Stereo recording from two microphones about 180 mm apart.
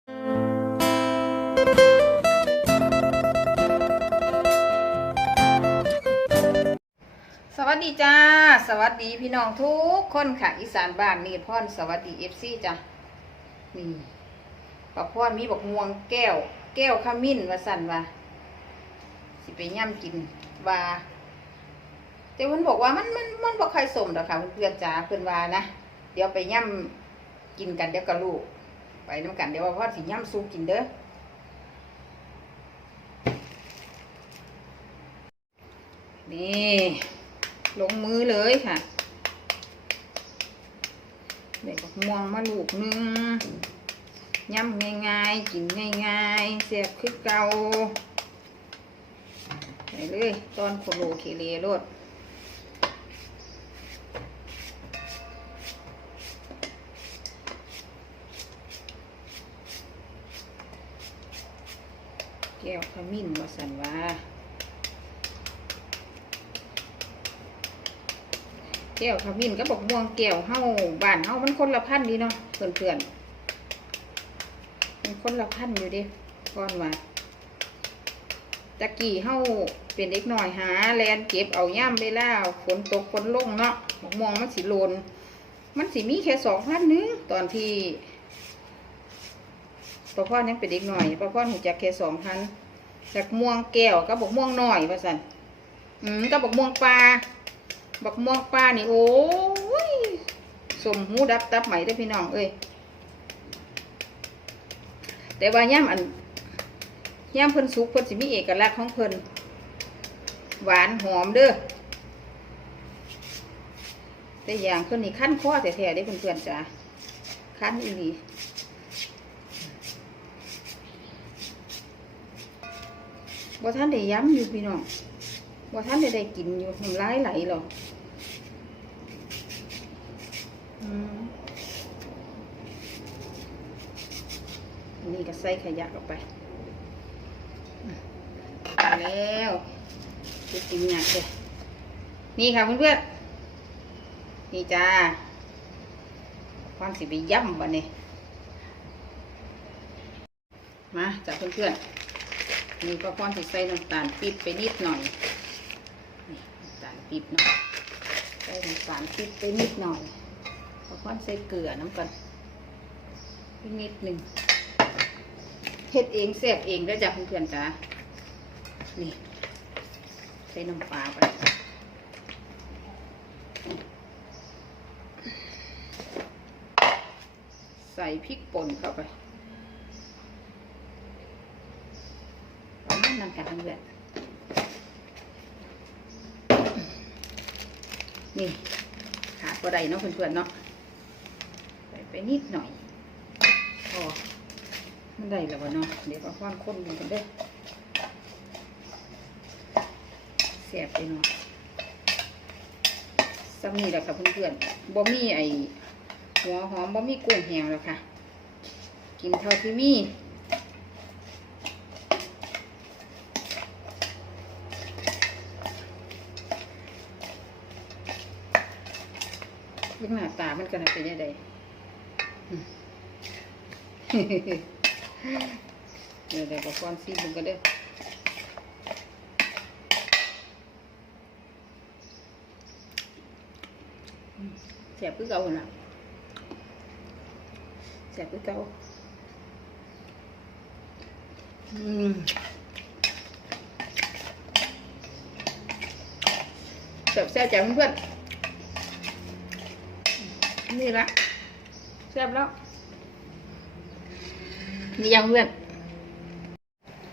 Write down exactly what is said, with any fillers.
สวัสดีจ้าสวัสดีพี่น้องทุกคนค่ะอีสานบ้านนี่พ่อนสวัสดีเอฟซีจ้ะนี่ปักพ่อนมีบักม่วงแก้วแก้วขมิ้นว่าสั่นว่าสิไปย่ำกินว่าแต่เพิ่นบอกว่ามันมันมันบ่ใครสมดอกค่ะเพื่อนจ้าเพิ่นว่านะเดี๋ยวไปย่ำกินกันเดี๋ยวกับลูกไปน้ำกันเดี๋ยวว่าพ่อสิย่ำสู้กินเด้อนี่ลงมือเลยค่ะเด็กบักม่วงมาลูกนึงย่ำง่ายๆกินง่ายๆเสียบคือเก่าไปเลยตอนโคโลเคเลรสแก้วขมิ้นว่าสันว่าแก้วขมิ้นก็บอกม่วงแก้วเฮ้าบ้านเฮ้ามันคนละพันดีเนาะเพื่อนๆมันคนละพันอยู่ดิก่อนว่าตะกี้เฮ้าเป็นเด็กหน่อยหาแลนเก็บเอาย่ำไปแล้วฝนตกฝนลงเนาะบอกม่วงมันสีโลนมันสีมีแค่สองพันนึงตอนที่ปะพ่อยังเป็นเด็กหน่อยปะพ่อหูจักแค่สองพันจากม่วงแก้วก็บอกม่วงหน่อยว่าสันอืมก็บอกม่วงปลาบักม่วงปลานี่โอ้ยสมหูดับตับใหม่ได้พี่น้องเอ้ยแต่ว่าย่ำอันย่ำเพิ่นสุกเพิ่นสิมีเอกลักษณ์ของเพิ่นหวานหอมเด้อแต่อย่างเพิ่นนี่ขั้นข้อแท้ๆได้เพื่อนๆจ้าขั้นอีหลีบ่ท่านได้ย้ำอยู่พี่น้องบ่ท่านได้ได้กินอยู่น้ำลายไหลหรอกอันนี้ก็ใส่ขยะออกไปแล้วจะกินหนักเลยนี่ค่ะเพื่อนๆนี่จ้าความสิไปย่ำบ่เนี่ยมาจากเพื่อนๆนี่ก็พร้อมสิใส่น้ำตาลปี๊บไปนิดหน่อยน้ำตาลปี๊บหน่อยใส่น้ำตาลปี๊บไปนิดหน่อยก็พร้อมใส่เกลือน้ำกันนิดหนึ่งเฮ็ดเองแซ่บเองได้จ้ะเพื่อนๆจ้านี่ใส่น้ำปลาไปใส่พริกป่นเข้าไปประมาณนั้นค่ะเพื่อนนี่ขาดบ่ได้เนาะเพื่อนๆเนาะใส่ไปนิดหน่อยพอมันได้แล้ววะเนาะเดี๋ยวก็ความข้นกันเด้อแซ่บไปเนาะซ้ำนี่แหละค่ะเพื่อนๆบ่มีไอหัวหอมบ่มีกุ้งแห้งแล้วค่ะกินเท่าที่มีหน้าตามันก็น่าเป็นยังไงเดี๋ยวเดี๋ยวก่อนซีมึงก็ได้แสบคือเก่าหน่ะแสบคือเก่าอืมแสบแสบจังเพื่อนนี่ละแซ่บแล้วนี่ยังเพื่อน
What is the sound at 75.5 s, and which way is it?
Speech, 10° right (ahead or behind).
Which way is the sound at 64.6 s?
10° right (ahead or behind).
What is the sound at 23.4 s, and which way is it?
A woman's voice, 5° right (ahead or behind).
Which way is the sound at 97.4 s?
10° right (ahead or behind).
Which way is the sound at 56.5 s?
60° right (ahead or behind).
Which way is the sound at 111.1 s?
Centre (ahead or behind).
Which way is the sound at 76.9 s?
10° right (ahead or behind).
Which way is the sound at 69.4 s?
5° right (ahead or behind).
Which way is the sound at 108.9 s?
10° right (ahead or behind).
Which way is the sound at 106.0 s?
10° right (ahead or behind).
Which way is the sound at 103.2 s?
10° right (ahead or behind).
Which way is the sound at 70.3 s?
10° right (ahead or behind).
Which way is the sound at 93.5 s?
Centre (ahead or behind).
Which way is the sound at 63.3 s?
10° right (ahead or behind).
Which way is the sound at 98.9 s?
10° right (ahead or behind).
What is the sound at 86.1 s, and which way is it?
A woman's voice, centre (ahead or behind).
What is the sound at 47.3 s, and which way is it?
Hands, 60° right (ahead or behind).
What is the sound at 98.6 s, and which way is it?
A woman's voice, 5° left (ahead or behind).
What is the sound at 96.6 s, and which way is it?
A woman's voice, centre (ahead or behind).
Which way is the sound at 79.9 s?
Centre (ahead or behind).